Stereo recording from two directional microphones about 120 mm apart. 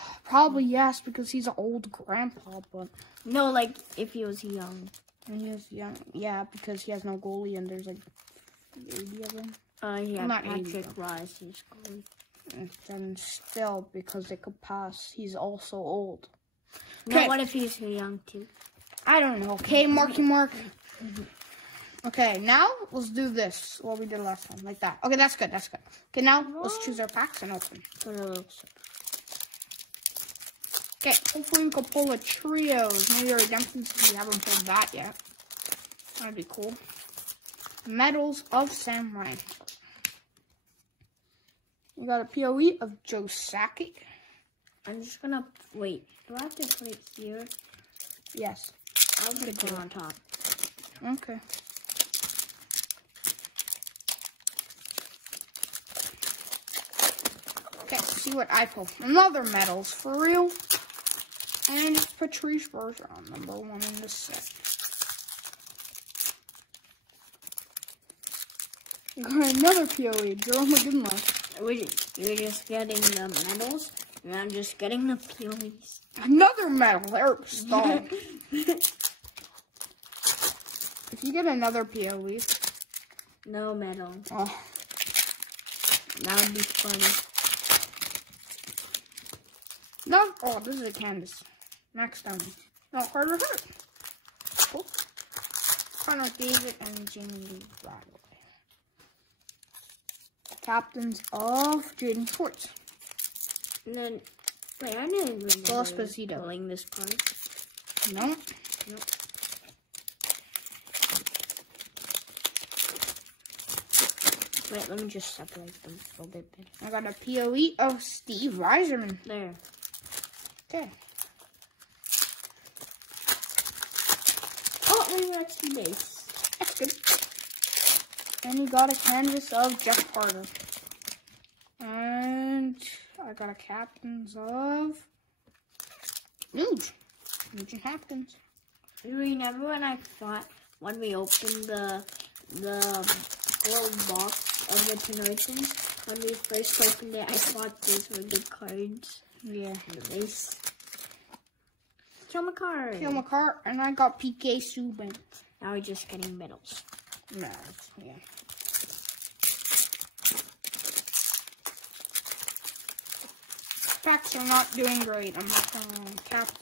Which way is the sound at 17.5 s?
5° left (ahead or behind).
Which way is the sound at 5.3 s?
45° right (ahead or behind).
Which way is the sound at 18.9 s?
50° right (ahead or behind).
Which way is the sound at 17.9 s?
15° left (ahead or behind).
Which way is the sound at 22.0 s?
45° right (ahead or behind).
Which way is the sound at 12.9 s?
35° right (ahead or behind).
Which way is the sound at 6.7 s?
30° right (ahead or behind).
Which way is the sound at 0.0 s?
40° right (ahead or behind).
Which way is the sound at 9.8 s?
15° left (ahead or behind).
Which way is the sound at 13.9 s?
25° right (ahead or behind).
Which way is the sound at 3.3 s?
10° left (ahead or behind).